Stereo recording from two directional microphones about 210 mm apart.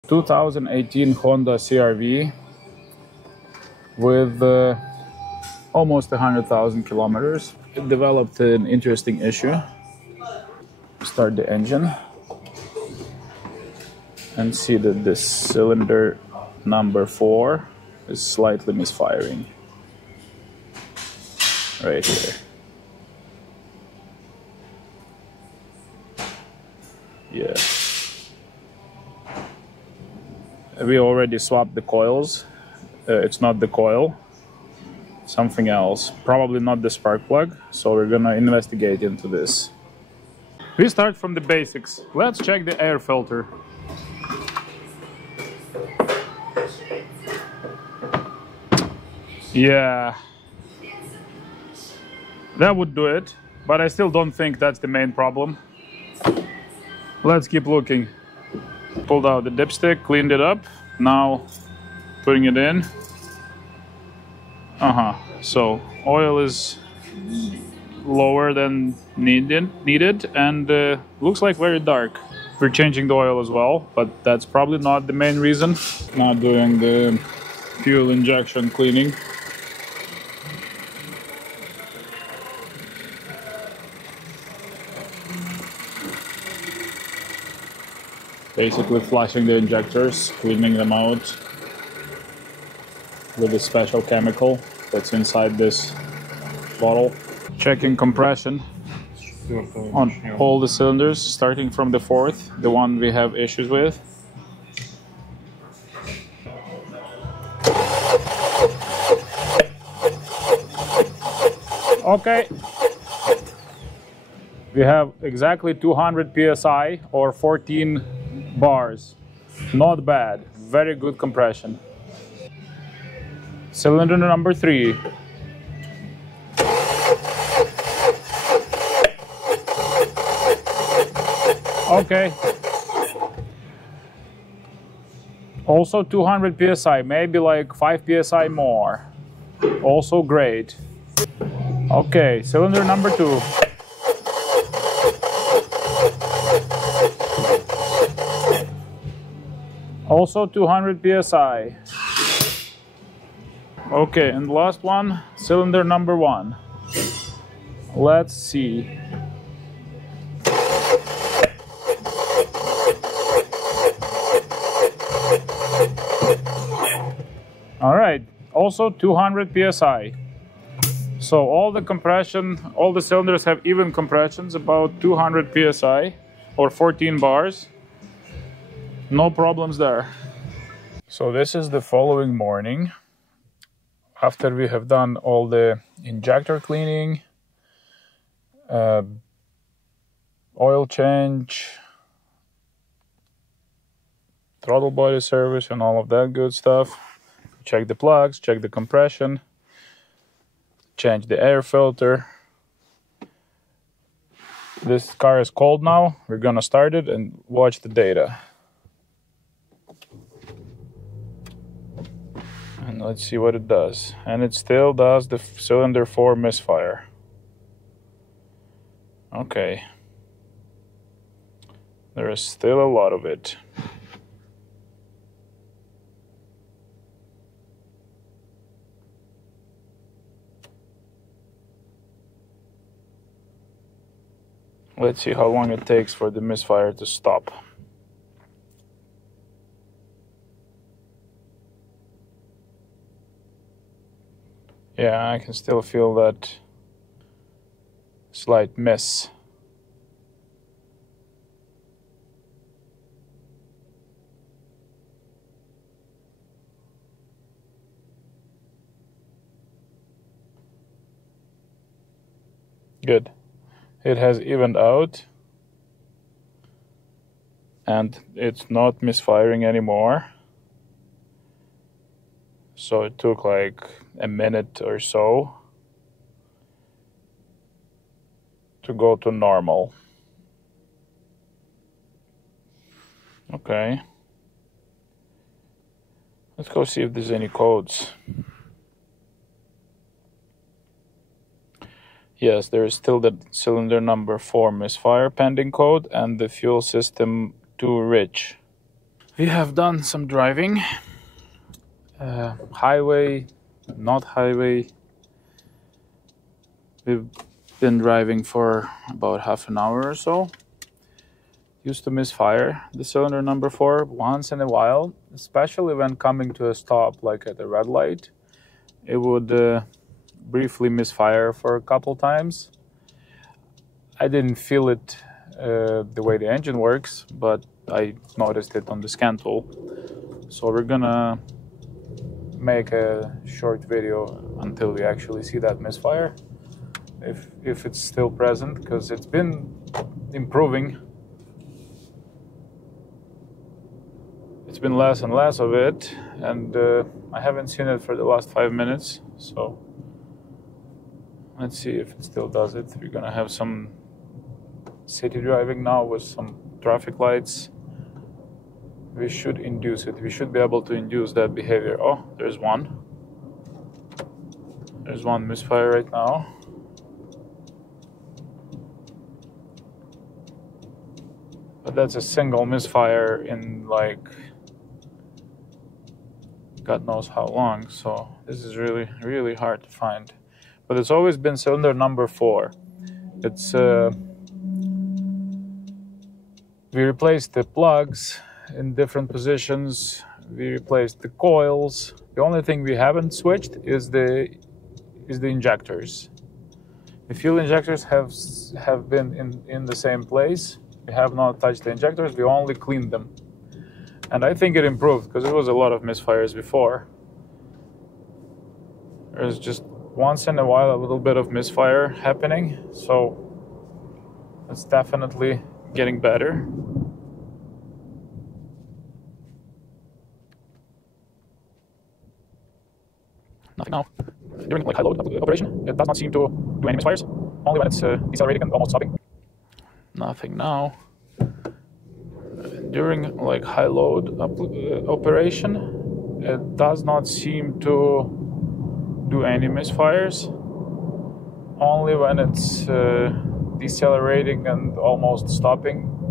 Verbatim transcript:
two thousand eighteen Honda C R V with uh, almost one hundred thousand kilometers. It developed an interesting issue. Start the engine and see that this cylinder number four is slightly misfiring right here. Yeah. We already swapped the coils. Uh, it's not the coil, something else. Probably not the spark plug, so we're gonna investigate into this. We start from the basics. Let's check the air filter. Yeah, that would do it, but I still don't think that's the main problem. Let's keep looking. Pulled out the dipstick, cleaned it up. Now putting it in. Uh-huh. So oil is lower than needed, needed and uh, looks like very dark. We're changing the oil as well, but that's probably not the main reason. Now doing the fuel injection cleaning. Basically flushing the injectors, cleaning them out with a special chemical that's inside this bottle. Checking compression on all the cylinders, starting from the fourth, the one we have issues with. Okay. We have exactly two hundred P S I or fourteen bars. Not bad. Very good compression. Cylinder number three. Okay. Also two hundred P S I, maybe like five P S I more. Also great. Okay, cylinder number two. Also two hundred P S I. Okay, and the last one, cylinder number one. Let's see. All right, also two hundred P S I. So all the compression, all the cylinders have even compressions, about two hundred P S I or fourteen bars. No problems there. So this is the following morning. After we have done all the injector cleaning, uh, oil change, throttle body service and all of that good stuff. Check the plugs, check the compression, change the air filter. This car is cold now. We're gonna start it and watch the data. And let's see what it does. And it still does the cylinder four misfire. Okay. There is still a lot of it. Let's see how long it takes for the misfire to stop. Yeah, I can still feel that slight mess. Good. It has evened out and it's not misfiring anymore. So it took like a minute or so to go to normal. Okay. Let's go see if there's any codes. Yes, there is still the cylinder number four misfire pending code and the fuel system too rich. We have done some driving. Uh, highway, not highway. We've been driving for about half an hour or so. Used to misfire the cylinder number four once in a while, especially when coming to a stop like at a red light. It would uh, briefly misfire for a couple times. I didn't feel it uh, the way the engine works, but I noticed it on the scan tool. So we're gonna make a short video until we actually see that misfire, if if it's still present, because it's been improving. It's been less and less of it, and uh, I haven't seen it for the last five minutes, so let's see if it still does it. We're gonna have some city driving now with some traffic lights. We should induce it. We should be able to induce that behavior. Oh, there's one. There's one misfire right now. But that's a single misfire in like God knows how long. So this is really, really hard to find. But it's always been cylinder number four. It's uh, we replaced the plugs in different positions. We replaced the coils. The only thing we haven't switched is the is the injectors. The fuel injectors have have been in in the same place. We have not touched the injectors. We only cleaned them, and I think it improved because there was a lot of misfires before. There's just once in a while a little bit of misfire happening, so it's definitely getting better. Nothing now. During like high load operation, it does not seem to do any misfires. Only when it's uh, decelerating and almost stopping. Nothing now. During like high load op uh, operation, it does not seem to do any misfires. Only when it's uh, decelerating and almost stopping.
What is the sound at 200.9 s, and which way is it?
Speech, centre (ahead or behind).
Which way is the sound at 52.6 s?
10° left (ahead or behind).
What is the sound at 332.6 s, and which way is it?
Speech, 10° left (ahead or behind).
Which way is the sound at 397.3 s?
Centre (ahead or behind).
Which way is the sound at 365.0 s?
5° right (ahead or behind).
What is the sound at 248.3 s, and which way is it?
Speech, centre (ahead or behind).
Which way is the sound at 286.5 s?
10° left (ahead or behind).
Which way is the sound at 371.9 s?
5° left (ahead or behind).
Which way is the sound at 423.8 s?
Centre (ahead or behind).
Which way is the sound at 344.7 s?
5° right (ahead or behind).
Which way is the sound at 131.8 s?
5° right (ahead or behind).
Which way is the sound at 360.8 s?
10° right (ahead or behind).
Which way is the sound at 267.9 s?
5° right (ahead or behind).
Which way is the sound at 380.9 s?
5° right (ahead or behind).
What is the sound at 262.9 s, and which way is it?
Speech, 10° left (ahead or behind).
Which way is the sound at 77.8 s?
50° left (ahead or behind).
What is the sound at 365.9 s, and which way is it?
Speech, 5° left (ahead or behind).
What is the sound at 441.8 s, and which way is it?
Speech, 5° left (ahead or behind).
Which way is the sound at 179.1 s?
20° right (ahead or behind).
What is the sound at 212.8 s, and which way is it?
Speech, 5° left (ahead or behind).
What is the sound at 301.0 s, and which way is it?
Clicking, 10° left (ahead or behind).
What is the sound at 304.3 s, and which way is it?
Speech, 10° right (ahead or behind).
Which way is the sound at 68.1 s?
5° left (ahead or behind).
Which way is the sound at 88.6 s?
25° left (ahead or behind).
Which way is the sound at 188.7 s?
15° right (ahead or behind).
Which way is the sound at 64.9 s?
5° left (ahead or behind).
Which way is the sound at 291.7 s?
5° left (ahead or behind).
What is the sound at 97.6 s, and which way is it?
Speech, 15° right (ahead or behind).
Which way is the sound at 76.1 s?
40° left (ahead or behind).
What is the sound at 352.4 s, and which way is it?
Speech, 15° left (ahead or behind).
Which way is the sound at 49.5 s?
10° left (ahead or behind).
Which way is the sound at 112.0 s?
5° right (ahead or behind).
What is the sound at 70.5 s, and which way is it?
Speech, 5° left (ahead or behind).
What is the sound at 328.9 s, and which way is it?
Speech, centre (ahead or behind).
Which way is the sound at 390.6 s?
Centre (ahead or behind).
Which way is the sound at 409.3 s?
Centre (ahead or behind).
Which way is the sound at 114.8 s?
Centre (ahead or behind).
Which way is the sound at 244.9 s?
Centre (ahead or behind).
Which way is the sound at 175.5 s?
10° left (ahead or behind).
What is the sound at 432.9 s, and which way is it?
Speech, 5° right (ahead or behind).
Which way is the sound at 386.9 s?
Centre (ahead or behind).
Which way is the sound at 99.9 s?
20° right (ahead or behind).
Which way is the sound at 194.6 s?
15° right (ahead or behind).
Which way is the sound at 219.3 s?
5° left (ahead or behind).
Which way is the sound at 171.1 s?
5° left (ahead or behind).